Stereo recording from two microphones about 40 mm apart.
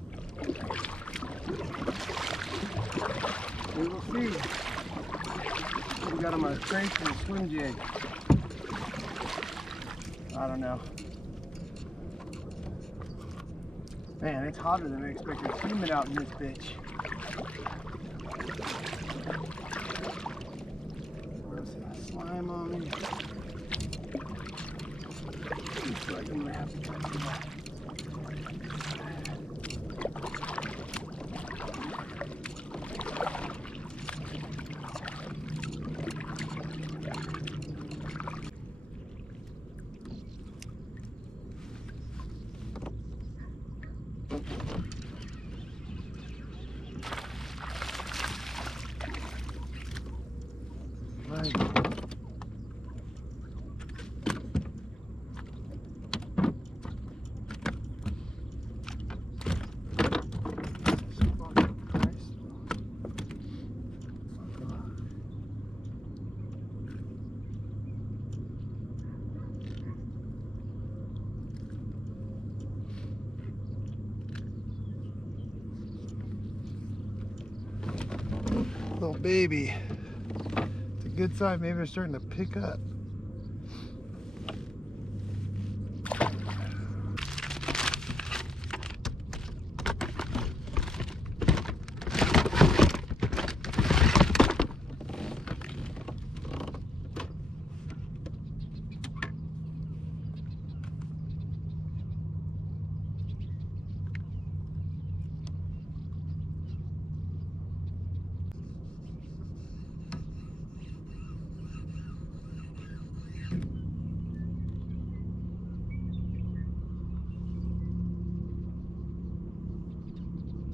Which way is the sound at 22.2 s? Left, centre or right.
Centre.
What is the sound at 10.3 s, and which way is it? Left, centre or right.
Speech, centre.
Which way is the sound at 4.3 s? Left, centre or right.
Centre.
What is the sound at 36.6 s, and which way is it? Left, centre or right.
Pour, left.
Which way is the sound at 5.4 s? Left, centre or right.
Left.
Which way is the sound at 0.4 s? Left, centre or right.
Left.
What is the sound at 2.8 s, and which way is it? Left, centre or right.
Boat, left.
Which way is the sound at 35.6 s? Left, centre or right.
Left.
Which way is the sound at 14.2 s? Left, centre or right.
Left.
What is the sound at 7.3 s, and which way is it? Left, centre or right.
Speech, centre.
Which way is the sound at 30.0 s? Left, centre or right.
Left.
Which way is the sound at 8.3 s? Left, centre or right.
Centre.